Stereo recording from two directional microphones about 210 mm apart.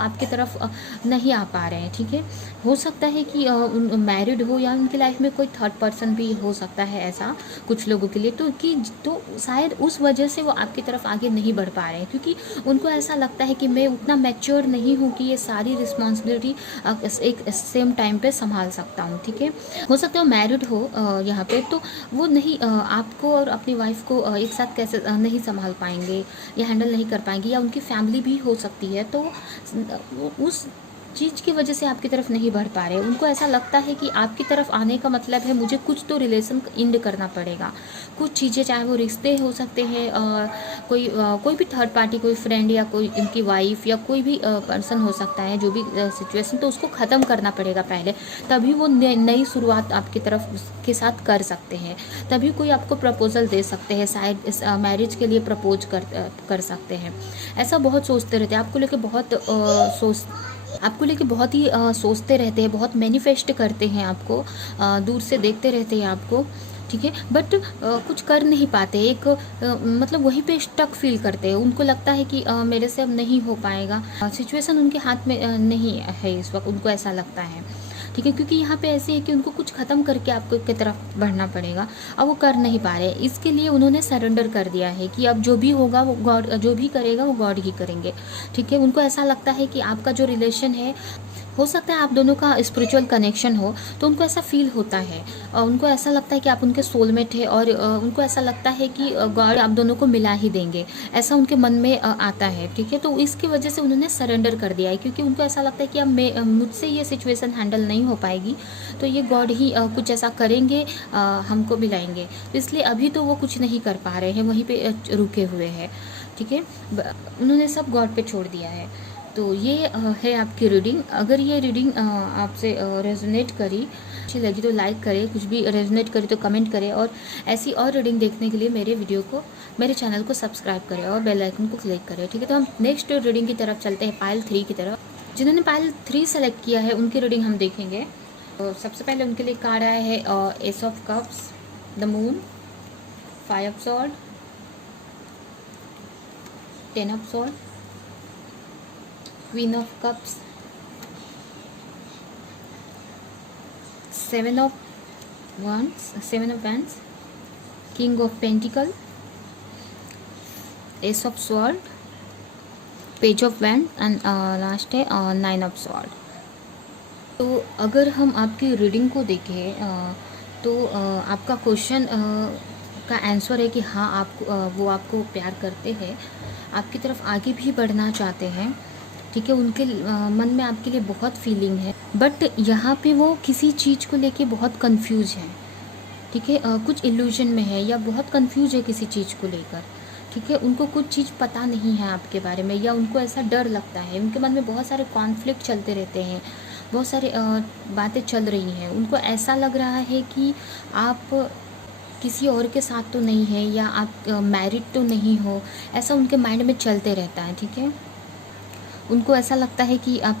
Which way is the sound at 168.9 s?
45° left (ahead or behind).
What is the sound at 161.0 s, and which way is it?
Speech, 50° left (ahead or behind).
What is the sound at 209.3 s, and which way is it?
Speech, 50° left (ahead or behind).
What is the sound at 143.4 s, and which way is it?
Speech, 50° left (ahead or behind).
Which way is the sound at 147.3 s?
50° left (ahead or behind).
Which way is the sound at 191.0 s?
55° left (ahead or behind).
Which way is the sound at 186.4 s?
50° left (ahead or behind).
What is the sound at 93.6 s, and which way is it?
A woman's voice, 50° left (ahead or behind).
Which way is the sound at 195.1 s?
55° left (ahead or behind).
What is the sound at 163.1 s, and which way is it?
Speech, 55° left (ahead or behind).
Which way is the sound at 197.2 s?
55° left (ahead or behind).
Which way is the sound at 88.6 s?
55° left (ahead or behind).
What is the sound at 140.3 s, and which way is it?
Speech, 50° left (ahead or behind).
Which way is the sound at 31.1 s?
55° left (ahead or behind).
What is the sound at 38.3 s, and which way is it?
A woman's voice, 55° left (ahead or behind).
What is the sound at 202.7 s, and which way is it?
Speech, 55° left (ahead or behind).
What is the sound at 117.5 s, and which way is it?
Speech, 50° left (ahead or behind).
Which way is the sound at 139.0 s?
50° left (ahead or behind).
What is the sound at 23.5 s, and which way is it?
A woman's voice, 55° left (ahead or behind).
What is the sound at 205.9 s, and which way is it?
Speech, 50° left (ahead or behind).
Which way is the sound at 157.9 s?
55° left (ahead or behind).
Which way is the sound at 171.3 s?
55° left (ahead or behind).